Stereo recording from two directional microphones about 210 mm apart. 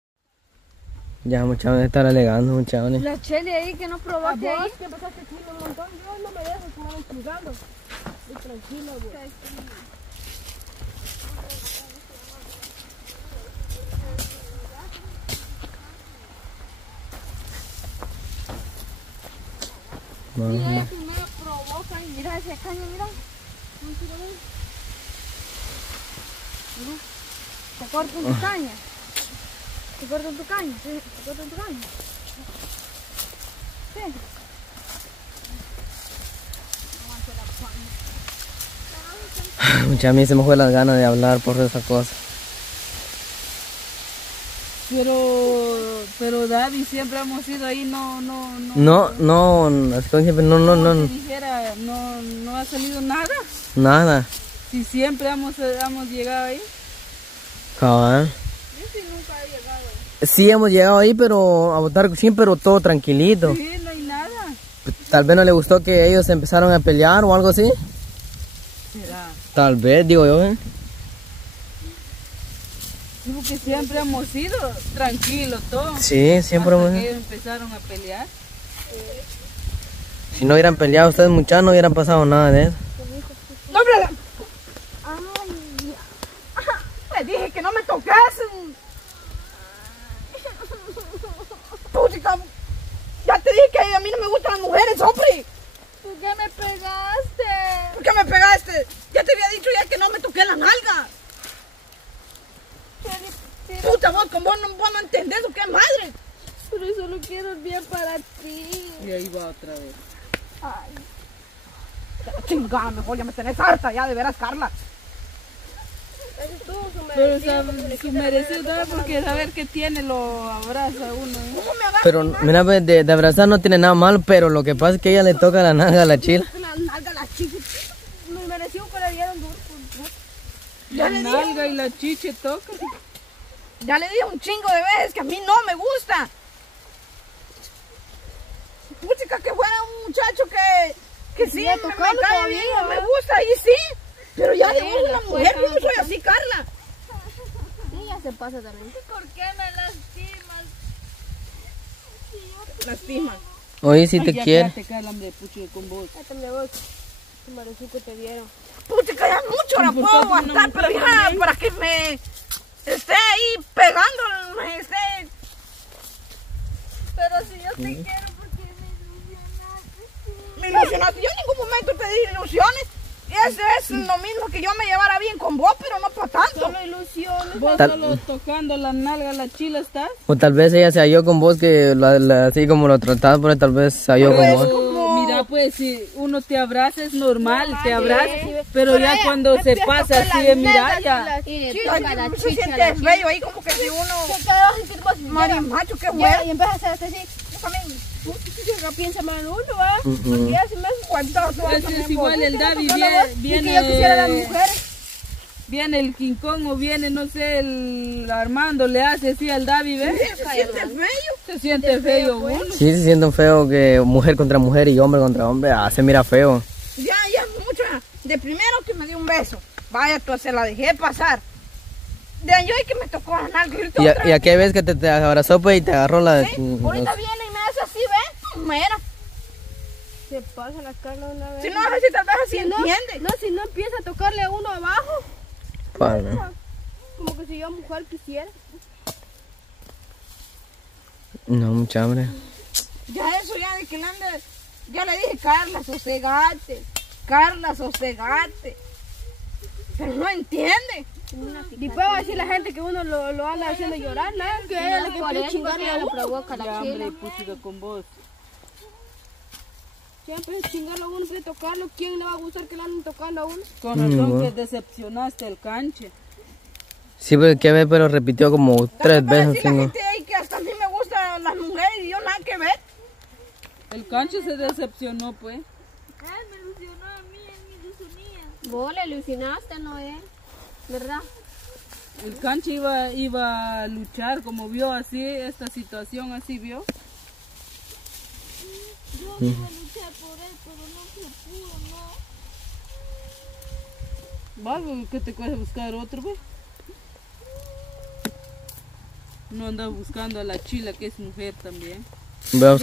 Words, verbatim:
Ya, muchachos, de estar alegando, muchachos. La chele ahí que no probaste ahí. Vos que empezaste aquí un montón, yo no me dejo estar explicando. Y tranquilo, güey. Sí, ellos primero provocan. Mira ese caño, mira. Mira. Te cortan tu caña. Te cortan tu caña. Sí, te cortan tu caña. Sí. Mucha, a mí se me fue las ganas de hablar por esa cosa. Pero, pero David, siempre hemos ido ahí, no, no, no. No, no, así como siempre, no, no, no. No, dijera, no, no ha salido nada. Nada. Si siempre hemos, hemos llegado ahí. Cabal. Yo sí nunca he llegado ahí. Sí hemos llegado ahí, pero a botar siempre, pero todo tranquilito. Sí, no hay nada. Tal vez no le gustó que ellos empezaron a pelear o algo así. ¿Será? Tal vez, digo yo, ¿eh? Porque siempre hemos sido tranquilos todos. Sí, siempre hemos sido. Ellos empezaron a pelear. Si no hubieran peleado ustedes, muchachos, no hubieran pasado nada de eso. ¡Nómbrala! ¡Ay! ¡Le dije que no me tocasen! ¡Puchica! ¡Ya te dije que a mí no me gustan las mujeres, hombre! ¿Por qué me pegaste? ¿Por qué me pegaste? Ya te había dicho ya que no me toqué la nalga. Puta, vos, con vos no, vos no entendés o qué madre. Pero yo solo quiero el bien para ti. Y ahí va otra vez. Ay. Chingada, mejor ya me tenés harta ya, de veras, Carla. Pero su merecido también, porque saber que tiene lo abraza uno, ¿eh? ¿Cómo me abraza? Pero mira, de, de abrazar no tiene nada malo, pero lo que pasa es que ella le toca la nalga a la chila. La nalga a la chila. Me mereció que le dieran duro. La nalga y la chiche toca. Ya le dije un chingo de veces que a mí no me gusta. Música que fuera un muchacho que, que sí, me, me cae bien, me gusta, ahí sí. Pero ya de vos una mujer, yo no soy así, Carla. Sí, ya se pasa también. ¿Por qué me lastimas? Lastimas. Oye, si te quiero. Te cae el hambre de pucho con vos. Dátame vos. Tu marecito te dieron. Puta, que ya mucho la puedo aguantar, pero ya para que me esté ahí pegando, me esté Pero si yo te ¿Sí? quiero, ¿por qué me ilusionaste? Me ilusionaste, yo en ningún momento te di ilusiones. Y eso es lo mismo que yo me llevara bien con vos, pero no para tanto. Solo ilusiones, vos tal... solo tocando la nalga, la chila estás. O tal vez ella se halló con vos, que la, la, así como lo trataba, pero tal vez se halló con vos. Como... Mira, pues si uno te abraza es normal, normal te abraza, ¿eh? Pero, pero ya ella, cuando se pasa así de mirar ya. Y sí, la se siente bello ahí como que si uno... ¿Qué vas a sentir vos? Mario macho, qué bueno. Y empiezas a hacer así, yo también. ¿Qué piensa Manuel, va? Uh -uh. Porque ya se me hace cuantoso. Es igual el David viene, viene, yo quisiera las mujeres. Viene el King Kong o viene, no sé, el Armando, le hace así al David, ¿ves? Sí, se siente feo. Se siente feo, uno. Sí, se siente feo que mujer contra mujer y hombre contra hombre, ah, se mira feo. Ya, ya, mucha. De primero que me dio un beso, vaya, tú se la dejé pasar. De ahí que me tocó la nalga. Y, y, y aquí ves que te, te abrazó pues y te agarró la... Sí, ahorita viene y me hace así, ¿ves? Mira. Se pasa la carne una vez. Si no, así tal vez así si entiende. No, no, si no empieza a tocarle a uno abajo. Bueno. Como que si yo mujer quisiera. No, mucha hambre. Ya eso, ya de que le ande... Ya le dije, Carla, sosegate. Carla, sosegate. Pero no entiende. Y puedo decir la gente que uno lo, lo anda haciendo llorar, ¿no? Que no, ella le quiere chingarle a uno. Provoca la chila. Hambre, puchica con vos. Siempre es chingarlo a uno, de tocarlo. ¿Quién le va a gustar que le anden tocando a uno? Con razón mm, que decepcionaste el canche. Sí, pero que ver, pero repitió como tres veces. La gente ahí que hasta a mí me gustan las mujeres y yo nada que ver. El canche se decepcionó, pues. Él me ilusionó a mí, él me ilusionía. Vos le ilusionaste, no él. ¿Verdad? El canche iba, iba a luchar, como vio así, esta situación así vio. Yo mm. iba a luchar por él, pero no se pudo, ¿no? Va, ¿qué te cuesta buscar otro, güey? No anda buscando a la chila que es mujer también. Veo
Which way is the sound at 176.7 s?
35° left (ahead or behind).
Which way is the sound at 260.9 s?
30° right (ahead or behind).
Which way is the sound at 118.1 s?
50° left (ahead or behind).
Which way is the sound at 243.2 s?
20° right (ahead or behind).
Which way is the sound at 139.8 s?
20° right (ahead or behind).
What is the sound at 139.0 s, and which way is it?
Speech, 15° right (ahead or behind).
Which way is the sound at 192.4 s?
10° right (ahead or behind).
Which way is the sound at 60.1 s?
15° right (ahead or behind).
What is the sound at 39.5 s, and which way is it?
Speech, centre (ahead or behind).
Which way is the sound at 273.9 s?
20° left (ahead or behind).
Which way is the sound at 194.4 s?
25° left (ahead or behind).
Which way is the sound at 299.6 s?
5° right (ahead or behind).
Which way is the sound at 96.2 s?
25° left (ahead or behind).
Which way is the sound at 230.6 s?
5° left (ahead or behind).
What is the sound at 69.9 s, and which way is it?
Speech, 30° right (ahead or behind).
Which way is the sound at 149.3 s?
30° left (ahead or behind).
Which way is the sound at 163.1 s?
Centre (ahead or behind).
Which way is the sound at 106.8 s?
30° left (ahead or behind).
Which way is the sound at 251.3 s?
25° left (ahead or behind).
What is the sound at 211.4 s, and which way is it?
Speech, 5° right (ahead or behind).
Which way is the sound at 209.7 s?
5° left (ahead or behind).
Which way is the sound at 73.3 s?
15° left (ahead or behind).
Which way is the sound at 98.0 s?
45° right (ahead or behind).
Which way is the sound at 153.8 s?
5° right (ahead or behind).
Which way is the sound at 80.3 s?
10° right (ahead or behind).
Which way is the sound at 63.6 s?
10° left (ahead or behind).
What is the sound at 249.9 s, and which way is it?
Speech, 5° right (ahead or behind).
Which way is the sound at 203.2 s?
35° left (ahead or behind).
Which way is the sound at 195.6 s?
10° left (ahead or behind).